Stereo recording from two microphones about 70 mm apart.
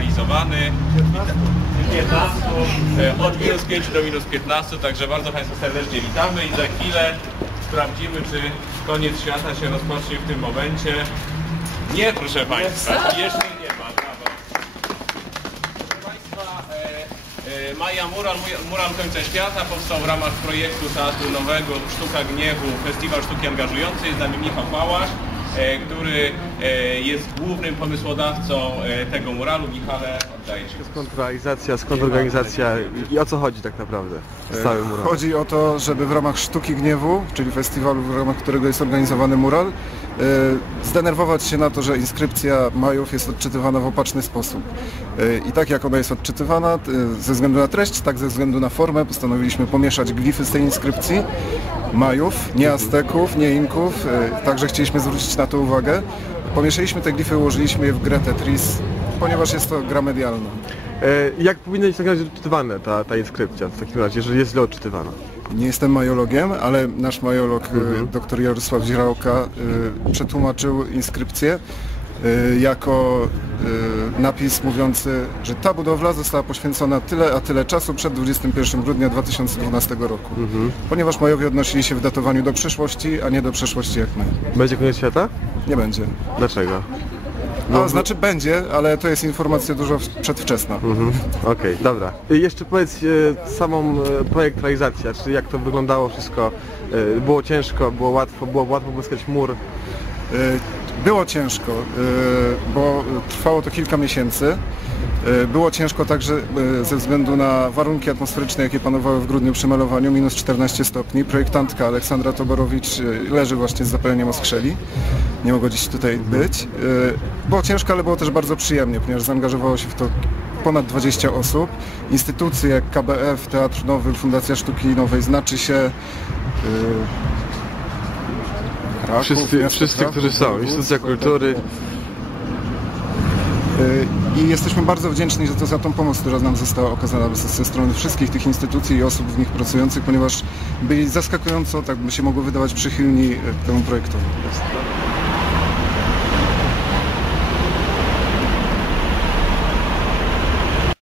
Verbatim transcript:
Od minus pięciu do minus piętnastu, także bardzo Państwa serdecznie witamy i za chwilę sprawdzimy, czy koniec świata się rozpocznie w tym momencie. Nie, proszę Państwa, jeszcze nie ma. Brawo. Proszę Państwa, e, e, Maja Mural, Mural Końca Świata powstał w ramach projektu Teatru Nowego Sztuka Gniewu, Festiwal Sztuki Angażującej. Jest z nami Michał Pałasz, e, który e, jest głównym pomysłodawcą e, tego muralu. Michale, oddaję Ci. Skąd realizacja, skąd organizacja i o co chodzi tak naprawdę z całym muralem? Chodzi o to, żeby w ramach Sztuki Gniewu, czyli festiwalu, w ramach którego jest organizowany mural, zdenerwować się na to, że inskrypcja Majów jest odczytywana w opaczny sposób. I tak jak ona jest odczytywana, ze względu na treść, tak ze względu na formę, postanowiliśmy pomieszać glify z tej inskrypcji Majów, nie Azteków, nie Inków, także chcieliśmy zwrócić na to uwagę. Pomieszaliśmy te glify, ułożyliśmy je w grę Tetris, ponieważ jest to gra medialna. Jak powinna być tak odczytywana ta, ta inskrypcja w takim razie, jeżeli jest źle odczytywana? Nie jestem majologiem, ale nasz majolog, mhm. dr Jarosław Zirałka, przetłumaczył inskrypcję jako napis mówiący, że ta budowla została poświęcona tyle a tyle czasu przed dwudziestego pierwszego grudnia dwa tysiące dwunastego roku. Mhm. Ponieważ Majowie odnosili się w datowaniu do przeszłości, a nie do przeszłości jak my. Będzie koniec świata? Nie będzie. Dlaczego? No, no, znaczy będzie, ale to jest informacja dużo przedwczesna. Mhm. Okej, okay, dobra. Jeszcze powiedz e, samą e, projekt realizacja, czyli jak to wyglądało wszystko? E, było ciężko, było łatwo, było łatwo pozyskać mur? E, było ciężko, e, bo trwało to kilka miesięcy. E, było ciężko także e, ze względu na warunki atmosferyczne, jakie panowały w grudniu przy malowaniu, minus czternaście stopni. Projektantka Aleksandra Toborowicz e, leży właśnie z zapaleniem oskrzeli. Nie mogło dziś tutaj być. Było ciężko, ale było też bardzo przyjemnie, ponieważ zaangażowało się w to ponad dwadzieścia osób. Instytucje jak K B F, Teatr Nowy, Fundacja Sztuki Nowej, Znaczy się, Kraków, wszyscy, wszyscy którzy są, Instytucja Kultury. I jesteśmy bardzo wdzięczni za, to, za tą pomoc, która nam została okazana ze strony wszystkich tych instytucji i osób w nich pracujących, ponieważ byli zaskakująco, tak by się mogło wydawać, przychylni temu projektowi.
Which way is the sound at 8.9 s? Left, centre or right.
Centre.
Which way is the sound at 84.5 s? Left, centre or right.
Centre.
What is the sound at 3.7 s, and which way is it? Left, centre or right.
A man's voice, centre.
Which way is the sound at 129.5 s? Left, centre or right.
Centre.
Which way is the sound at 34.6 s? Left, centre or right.
Centre.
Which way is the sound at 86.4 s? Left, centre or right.
Centre.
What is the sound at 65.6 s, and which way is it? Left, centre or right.
A man's voice, centre.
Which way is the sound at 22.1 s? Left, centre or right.
Centre.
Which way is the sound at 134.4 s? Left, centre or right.
Centre.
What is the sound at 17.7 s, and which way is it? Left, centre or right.
Speech, centre.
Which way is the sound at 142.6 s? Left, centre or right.
Centre.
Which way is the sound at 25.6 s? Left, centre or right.
Centre.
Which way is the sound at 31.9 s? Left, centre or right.
Centre.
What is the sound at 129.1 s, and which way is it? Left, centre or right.
Speech, centre.